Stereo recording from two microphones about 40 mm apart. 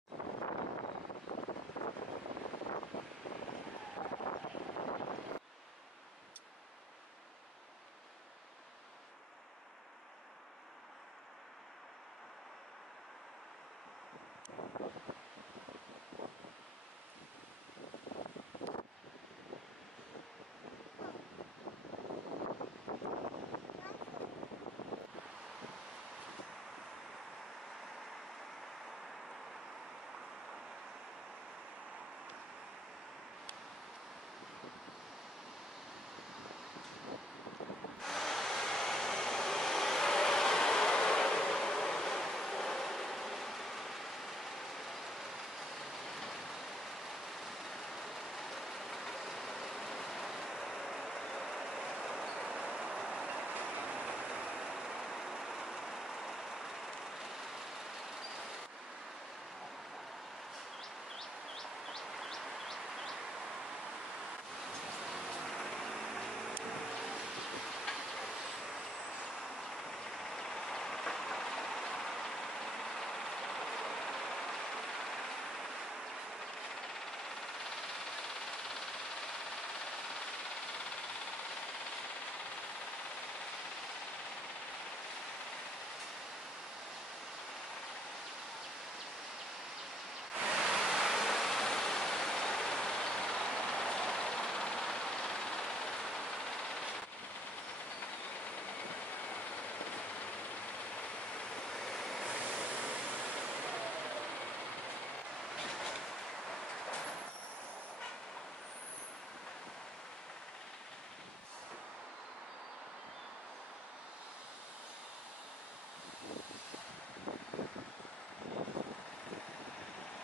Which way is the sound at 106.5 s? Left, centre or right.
Centre.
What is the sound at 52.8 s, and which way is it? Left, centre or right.
Vehicle, centre.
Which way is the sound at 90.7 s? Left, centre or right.
Centre.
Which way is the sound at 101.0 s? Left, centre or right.
Left.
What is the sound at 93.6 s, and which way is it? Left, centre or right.
Train, centre.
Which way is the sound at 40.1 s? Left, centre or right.
Centre.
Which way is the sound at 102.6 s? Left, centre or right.
Left.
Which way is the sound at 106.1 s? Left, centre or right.
Centre.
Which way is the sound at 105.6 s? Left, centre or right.
Centre.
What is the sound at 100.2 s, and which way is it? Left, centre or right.
Rain, left.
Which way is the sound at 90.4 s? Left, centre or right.
Centre.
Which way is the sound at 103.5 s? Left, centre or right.
Right.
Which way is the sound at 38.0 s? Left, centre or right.
Centre.